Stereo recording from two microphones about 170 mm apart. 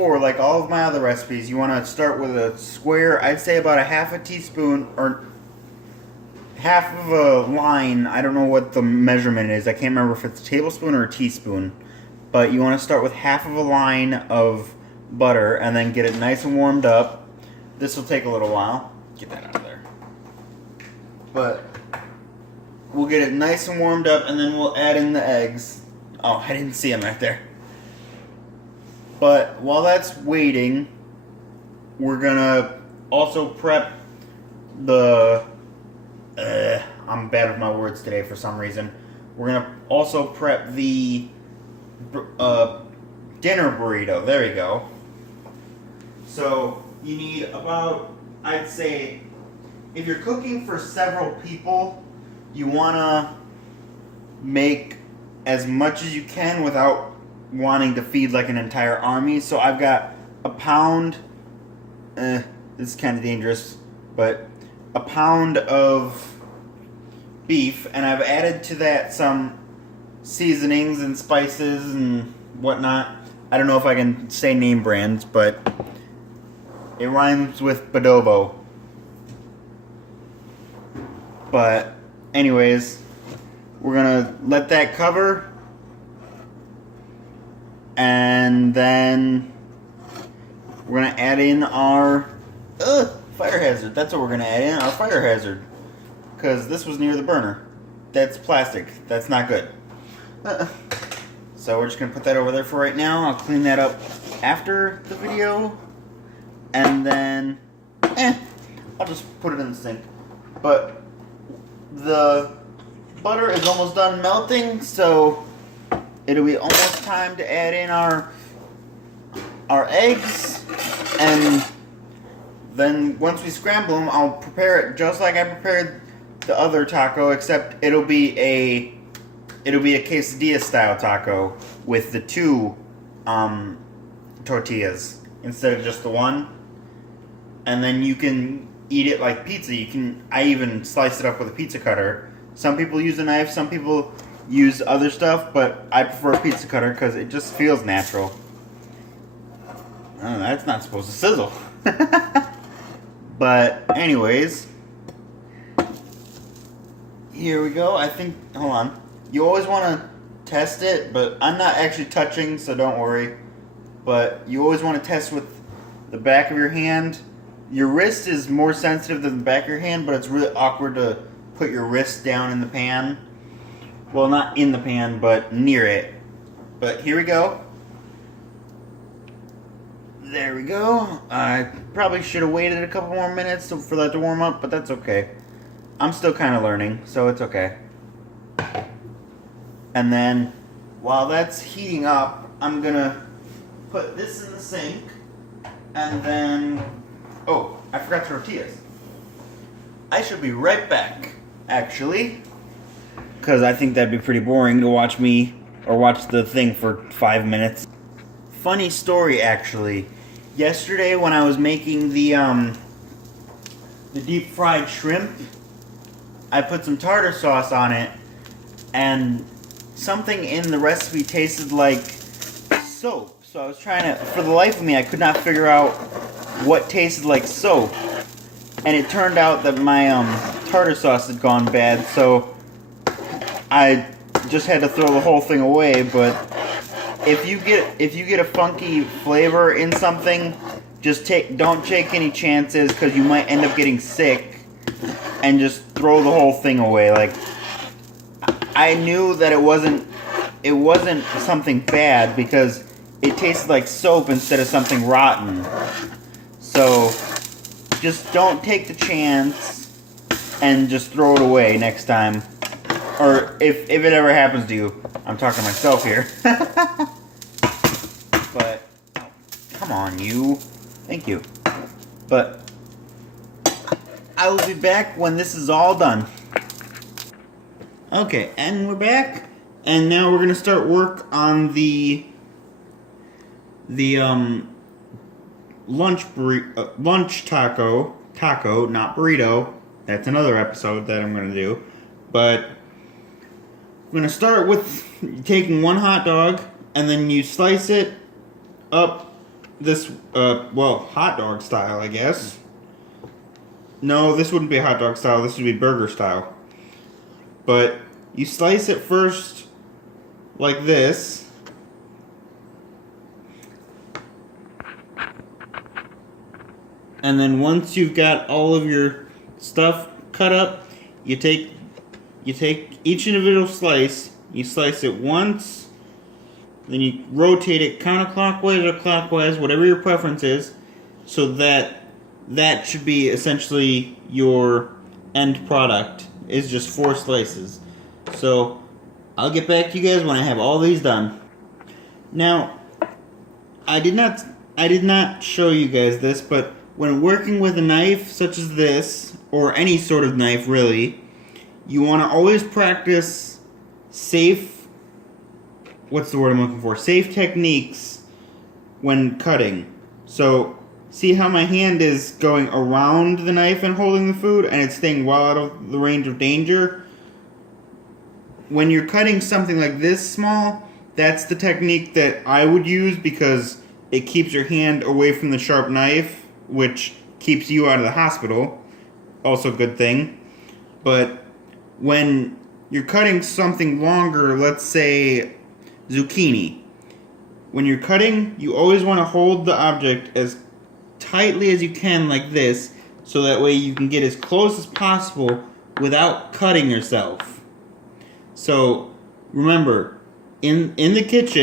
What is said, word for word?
Or like all of my other recipes, you want to start with a square, I'd say about a half a teaspoon or half of a line. I don't know what the measurement is. I can't remember if it's a tablespoon or a teaspoon. But you want to start with half of a line of butter and then get it nice and warmed up. This will take a little while. Get that out of there. But we'll get it nice and warmed up and then we'll add in the eggs. Oh, I didn't see them right there. But while that's waiting, we're gonna also prep the, uh, I'm bad with my words today for some reason. We're gonna also prep the uh, dinner burrito. There you go. So you need about, I'd say, if you're cooking for several people, you wanna make as much as you can without wanting to feed like an entire army. So I've got a pound, eh, this is kind of dangerous, but a pound of beef, and I've added to that some seasonings and spices and whatnot. I don't know if I can say name brands, but it rhymes with Badobo. But anyways, we're gonna let that cover. And then we're going to add in our ugh, fire hazard. That's what we're going to add in, our fire hazard. Because this was near the burner. That's plastic. That's not good. Uh, so we're just going to put that over there for right now. I'll clean that up after the video. And then, eh, I'll just put it in the sink. But the butter is almost done melting, so it'll be almost time to add in our our eggs, and then once we scramble them, I'll prepare it just like I prepared the other taco, except it'll be a it'll be a quesadilla style taco with the two um, tortillas instead of just the one, and then you can eat it like pizza. You can I even slice it up with a pizza cutter. Some people use a knife, some people use other stuff, but I prefer a pizza cutter because it just feels natural. Oh, that's not supposed to sizzle. But anyways, here we go. I think, hold on. You always want to test it, but I'm not actually touching, so don't worry. But you always want to test with the back of your hand. Your wrist is more sensitive than the back of your hand, but it's really awkward to put your wrist down in the pan. Well, not in the pan, but near it. But here we go. There we go. I probably should have waited a couple more minutes for that to warm up, but that's okay. I'm still kind of learning, so it's okay. And then, while that's heating up, I'm going to put this in the sink. And then, oh, I forgot tortillas. I should be right back, actually. Because I think that'd be pretty boring to watch me, or watch the thing for five minutes. Funny story, actually. Yesterday when I was making the, um, the deep fried shrimp, I put some tartar sauce on it, and something in the recipe tasted like soap. So I was trying to, for the life of me, I could not figure out what tasted like soap. And it turned out that my um, tartar sauce had gone bad, so I just had to throw the whole thing away. But if you get if you get a funky flavor in something, just take don't take any chances, because you might end up getting sick, and just throw the whole thing away. Like, I knew that it wasn't it wasn't something bad because it tasted like soap instead of something rotten. So just don't take the chance and just throw it away next time. Or if, if it ever happens to you. I'm talking to myself here. But, oh, come on, you. Thank you. But I will be back when this is all done. Okay, and we're back. And now we're going to start work on the the um lunch burrito, uh, lunch taco, taco, not burrito. That's another episode that I'm going to do. But I'm going to start with taking one hot dog, and then you slice it up this, uh, well, hot dog style, I guess. No, this wouldn't be hot dog style. This would be burger style. But you slice it first like this. And then once you've got all of your stuff cut up, you take you take each individual slice, you slice it once, then you rotate it counterclockwise or clockwise, whatever your preference is, so that that should be essentially your end product, is just four slices. So I'll get back to you guys when I have all these done. Now, I did not I did not show you guys this, but when working with a knife such as this, or any sort of knife really, you want to always practice safe, what's the word I'm looking for, safe techniques when cutting. So, see how my hand is going around the knife and holding the food, and it's staying well out of the range of danger? When you're cutting something like this small, that's the technique that I would use, because it keeps your hand away from the sharp knife, which keeps you out of the hospital. Also a good thing. But when you're cutting something longer, let's say zucchini, when you're cutting, you always want to hold the object as tightly as you can like this, so that way you can get as close as possible without cutting yourself. So remember, in in the kitchen,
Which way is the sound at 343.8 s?
45° right (ahead or behind).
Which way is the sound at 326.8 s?
45° right (ahead or behind).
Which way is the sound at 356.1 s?
45° right (ahead or behind).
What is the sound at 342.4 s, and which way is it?
Speech, 40° right (ahead or behind).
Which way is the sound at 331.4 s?
45° right (ahead or behind).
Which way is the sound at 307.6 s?
50° right (ahead or behind).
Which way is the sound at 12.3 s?
55° right (ahead or behind).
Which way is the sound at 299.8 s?
50° right (ahead or behind).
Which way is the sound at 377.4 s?
55° right (ahead or behind).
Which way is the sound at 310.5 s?
50° right (ahead or behind).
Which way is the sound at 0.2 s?
65° right (ahead or behind).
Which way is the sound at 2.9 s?
60° right (ahead or behind).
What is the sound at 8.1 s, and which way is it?
A man's voice, 60° right (ahead or behind).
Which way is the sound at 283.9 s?
55° right (ahead or behind).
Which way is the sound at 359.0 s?
50° right (ahead or behind).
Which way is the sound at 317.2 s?
40° right (ahead or behind).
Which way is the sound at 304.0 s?
55° right (ahead or behind).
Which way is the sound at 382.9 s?
60° right (ahead or behind).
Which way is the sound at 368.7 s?
55° right (ahead or behind).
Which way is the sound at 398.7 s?
50° right (ahead or behind).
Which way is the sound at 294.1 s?
60° right (ahead or behind).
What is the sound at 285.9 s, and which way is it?
Speech, 50° right (ahead or behind).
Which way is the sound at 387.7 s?
55° right (ahead or behind).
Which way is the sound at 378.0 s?
55° right (ahead or behind).